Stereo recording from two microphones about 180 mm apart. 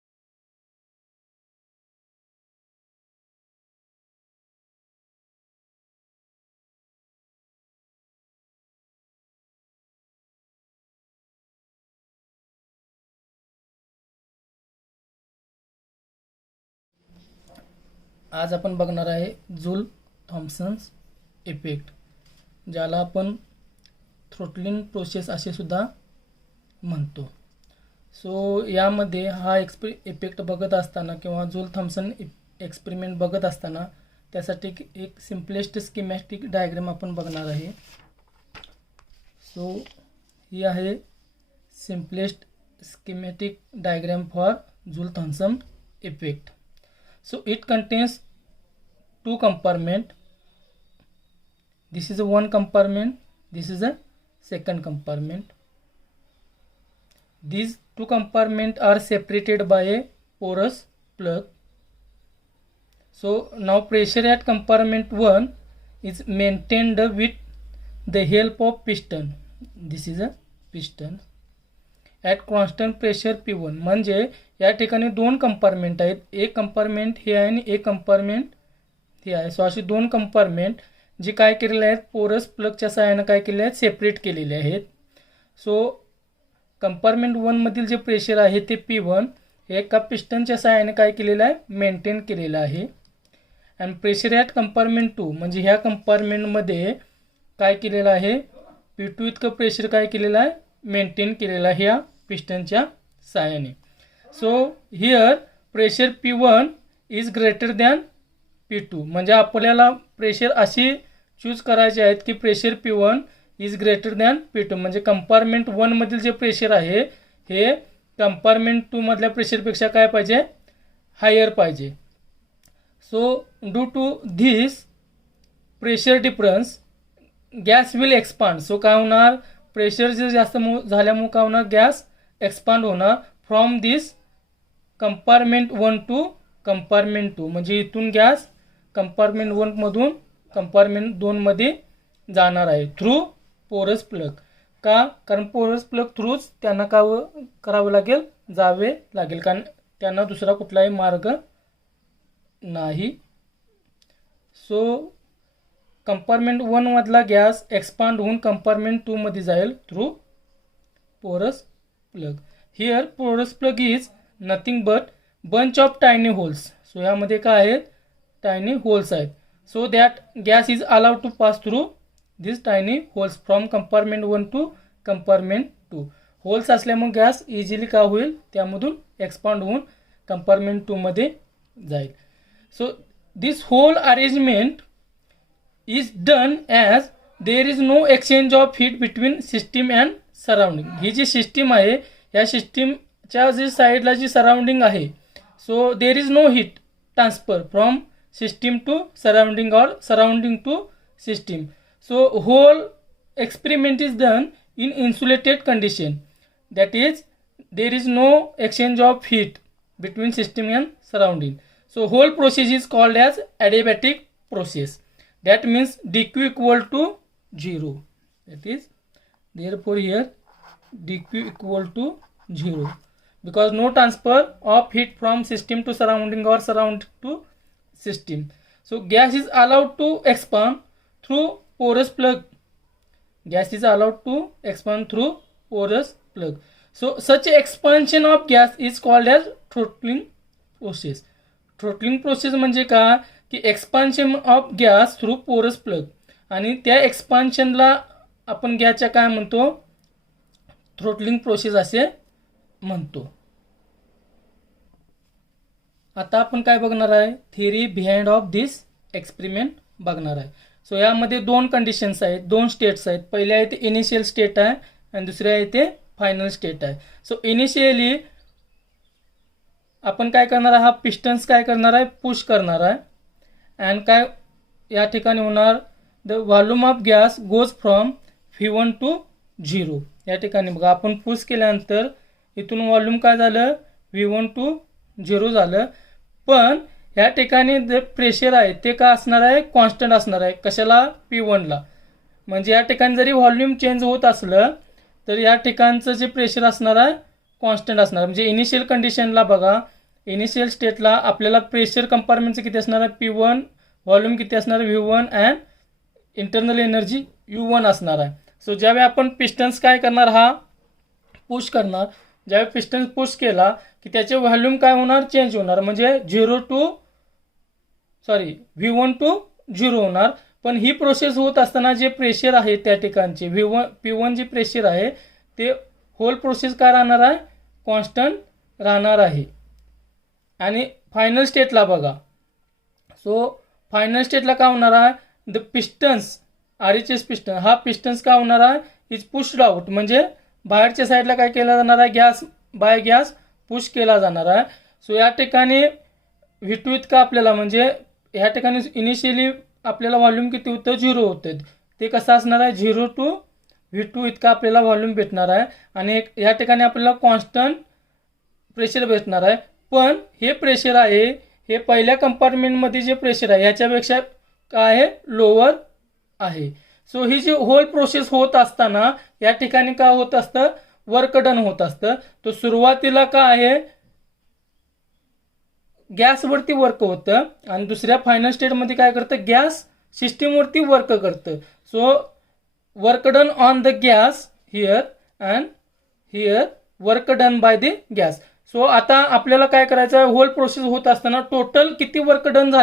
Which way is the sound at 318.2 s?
20° right (ahead or behind).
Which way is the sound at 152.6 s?
25° right (ahead or behind).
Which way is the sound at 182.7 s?
25° right (ahead or behind).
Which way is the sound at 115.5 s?
20° right (ahead or behind).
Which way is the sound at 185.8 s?
25° right (ahead or behind).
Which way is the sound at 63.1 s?
25° right (ahead or behind).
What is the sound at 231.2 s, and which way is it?
Speech, 25° right (ahead or behind).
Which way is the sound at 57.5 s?
20° right (ahead or behind).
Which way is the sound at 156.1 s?
25° right (ahead or behind).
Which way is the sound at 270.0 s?
20° right (ahead or behind).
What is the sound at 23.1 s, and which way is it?
Speech, 25° right (ahead or behind).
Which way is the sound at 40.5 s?
20° right (ahead or behind).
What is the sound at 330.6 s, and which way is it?
Speech, 20° right (ahead or behind).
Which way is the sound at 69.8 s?
20° right (ahead or behind).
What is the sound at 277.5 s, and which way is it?
Speech, 20° right (ahead or behind).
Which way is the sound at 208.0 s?
25° right (ahead or behind).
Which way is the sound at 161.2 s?
25° right (ahead or behind).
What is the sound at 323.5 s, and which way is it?
Speech, 20° right (ahead or behind).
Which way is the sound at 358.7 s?
15° right (ahead or behind).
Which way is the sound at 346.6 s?
15° right (ahead or behind).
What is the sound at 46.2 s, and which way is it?
Speech, 20° right (ahead or behind).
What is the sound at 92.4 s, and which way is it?
Speech, 20° right (ahead or behind).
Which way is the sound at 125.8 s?
20° right (ahead or behind).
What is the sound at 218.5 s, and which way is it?
Speech, 30° right (ahead or behind).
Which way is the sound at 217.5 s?
Centre (ahead or behind).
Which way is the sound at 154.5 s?
25° right (ahead or behind).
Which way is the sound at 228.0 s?
20° right (ahead or behind).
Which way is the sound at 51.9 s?
20° right (ahead or behind).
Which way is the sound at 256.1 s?
25° right (ahead or behind).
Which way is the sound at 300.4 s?
20° right (ahead or behind).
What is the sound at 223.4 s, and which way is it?
Speech, 25° right (ahead or behind).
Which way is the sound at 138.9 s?
20° right (ahead or behind).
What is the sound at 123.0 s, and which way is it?
Speech, 25° right (ahead or behind).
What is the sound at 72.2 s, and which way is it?
Speech, 20° right (ahead or behind).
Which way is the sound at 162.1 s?
25° right (ahead or behind).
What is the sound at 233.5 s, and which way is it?
Speech, 25° right (ahead or behind).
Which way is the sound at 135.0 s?
25° right (ahead or behind).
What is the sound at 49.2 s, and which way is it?
Speech, 25° right (ahead or behind).